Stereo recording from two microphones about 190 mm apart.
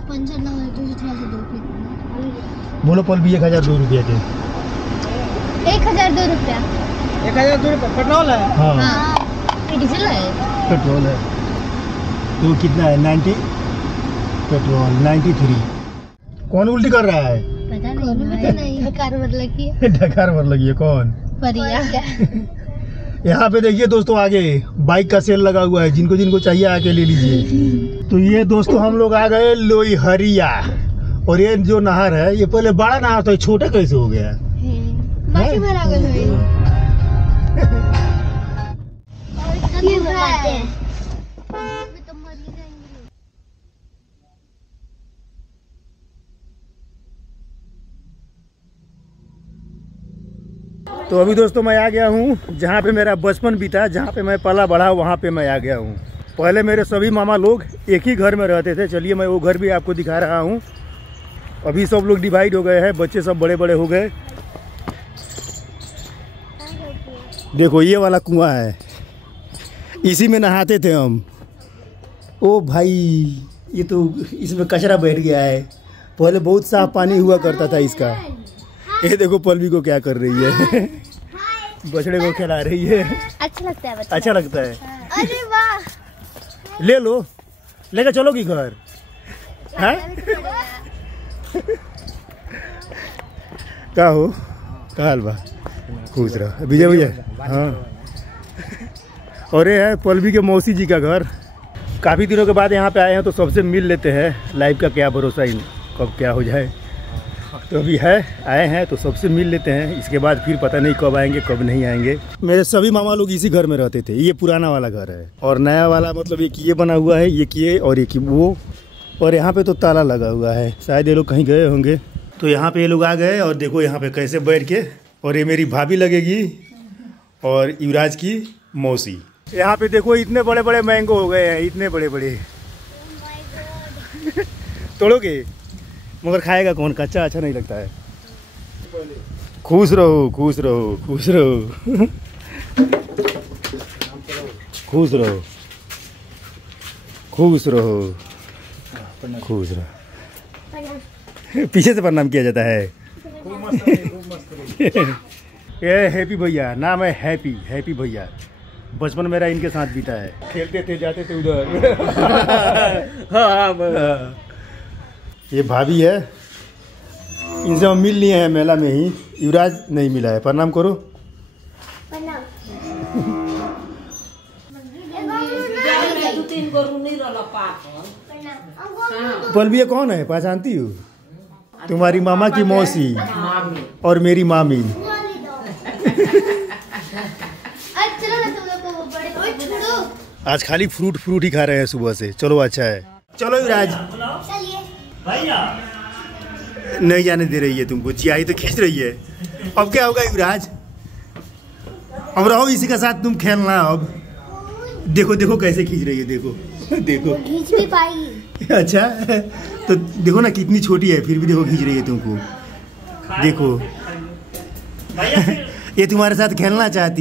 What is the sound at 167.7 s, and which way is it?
A man's voice, 5° right (ahead or behind).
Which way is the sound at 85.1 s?
15° right (ahead or behind).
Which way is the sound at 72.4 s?
25° left (ahead or behind).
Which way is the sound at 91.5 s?
20° left (ahead or behind).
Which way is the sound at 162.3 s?
20° right (ahead or behind).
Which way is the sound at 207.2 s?
25° right (ahead or behind).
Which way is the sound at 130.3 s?
10° right (ahead or behind).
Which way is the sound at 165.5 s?
Centre (ahead or behind).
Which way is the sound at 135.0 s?
5° right (ahead or behind).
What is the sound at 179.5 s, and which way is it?
A man's voice, 10° right (ahead or behind).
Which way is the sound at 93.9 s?
15° right (ahead or behind).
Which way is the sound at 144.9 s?
35° right (ahead or behind).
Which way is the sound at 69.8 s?
40° left (ahead or behind).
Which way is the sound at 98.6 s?
Centre (ahead or behind).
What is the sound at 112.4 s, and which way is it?
A man's voice, 20° left (ahead or behind).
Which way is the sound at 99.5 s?
5° right (ahead or behind).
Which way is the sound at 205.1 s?
5° right (ahead or behind).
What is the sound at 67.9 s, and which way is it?
Speech, 15° left (ahead or behind).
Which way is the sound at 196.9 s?
5° left (ahead or behind).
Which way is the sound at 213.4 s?
15° right (ahead or behind).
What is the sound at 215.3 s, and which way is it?
A man's voice, 10° right (ahead or behind).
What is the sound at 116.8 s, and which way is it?
Speech, centre (ahead or behind).